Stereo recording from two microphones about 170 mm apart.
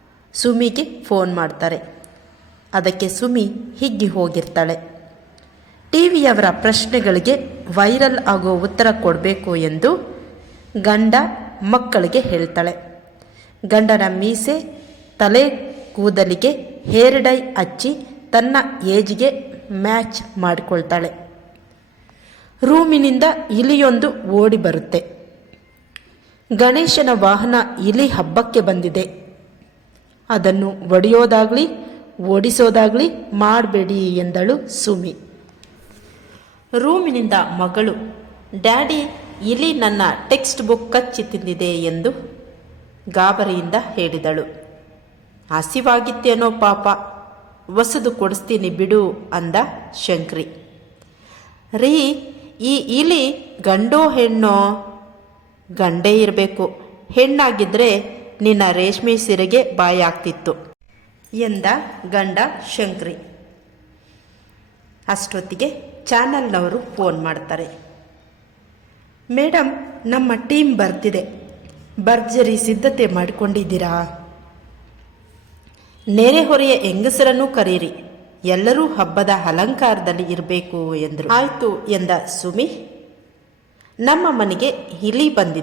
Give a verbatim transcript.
ಸುಮಿಗೆ phone ಮಾಡ್ತಾರೆ. ಅದಕ್ಕೆ ಸುಮಿ ಹಿಗ್ಗಿ ಹೋಗಿರ್ತಾಳೆ. ಟಿವಿಯವರ ಪ್ರಶ್ನೆಗಳಿಗೆ ವೈರಲ್ ಆಗೋ ಉತ್ತರ ಕೊಡಬೇಕು ಎಂದು ಗಂಡ ಮಕ್ಕಳಿಗೆ ಹೇಳ್ತಾಳೆ. ಗಂಡನ ಮೀಸೆ ತಲೆ ಕೂದಲಿಗೆ ಹೇರ್ ಡೈ ಹಚ್ಚಿ ತನ್ನ ಏಜ್ಗೆ ಮ್ಯಾಚ್ ಮಾಡಿಕೊಳ್ತಾಳೆ. ರೂಮಿನಿಂದ ಇಲಿಯೊಂದು ಓಡಿ ಬರುತ್ತೆ. ಗಣೇಶನ ವಾಹನ ಇಲಿ ಹಬ್ಬಕ್ಕೆ ಬಂದಿದೆ, ಅದನ್ನು ಒಡೆಯೋದಾಗ್ಲಿ ಓಡಿಸೋದಾಗ್ಲಿ ಮಾಡಬೇಡಿ ಎಂದಳು ಸುಮಿ. ರೂಮಿನಿಂದ ಮಗಳು, ಡ್ಯಾಡಿ ಇಲಿ ನನ್ನ ಟೆಕ್ಸ್ಟ್ ಬುಕ್ ಕಚ್ಚಿ ತಿಂದಿದೆ ಎಂದು ಗಾಬರಿಯಿಂದ ಹೇಳಿದಳು. ಹಸಿವಾಗಿತ್ತೇನೋ ಪಾಪ, ಹೊಸದು ಕೊಡಿಸ್ತೀನಿ ಬಿಡು ಅಂದ ಶಂಕ್ರಿ. ರೀ, ಈ ಇಲಿ ಗಂಡೋ ಹೆಣ್ಣೋ? ಗಂಡೇ ಇರಬೇಕು, ಹೆಣ್ಣಾಗಿದ್ದರೆ ನಿನ್ನ ರೇಷ್ಮೆ ಸೀರೆಗೆ ಬಾಯಿ ಆಗ್ತಿತ್ತು ಎಂದ ಗಂಡ ಶಂಕ್ರಿ. ಅಷ್ಟೊತ್ತಿಗೆ ಚಾನಲ್ನವರು ಫೋನ್ ಮಾಡ್ತಾರೆ. ಮೇಡಮ್, ನಮ್ಮ ಟೀಮ್ ಬರ್ತಿದೆ, ಭರ್ಜರಿ ಸಿದ್ಧತೆ ಮಾಡಿಕೊಂಡಿದ್ದೀರಾ? ನೆರೆಹೊರೆಯ ಹೆಂಗಸರನ್ನು ಕರೀರಿ, ಎಲ್ಲರೂ ಹಬ್ಬದ ಅಲಂಕಾರದಲ್ಲಿ ಇರಬೇಕು ಎಂದರು. ಆಯಿತು ಎಂದ ಸುಮಿ. ನಮ್ಮ ಮನೆಗೆ ಇಲಿ ಬಂದಿದೆ.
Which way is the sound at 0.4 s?
20° right (ahead or behind).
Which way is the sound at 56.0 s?
35° right (ahead or behind).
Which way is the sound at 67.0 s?
45° right (ahead or behind).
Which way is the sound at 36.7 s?
45° right (ahead or behind).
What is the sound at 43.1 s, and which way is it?
A woman's voice, 30° right (ahead or behind).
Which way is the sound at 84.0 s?
35° right (ahead or behind).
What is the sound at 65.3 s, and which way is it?
A man's voice, 45° right (ahead or behind).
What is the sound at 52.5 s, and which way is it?
A woman's voice, 35° right (ahead or behind).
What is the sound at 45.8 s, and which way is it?
A woman's voice, 35° right (ahead or behind).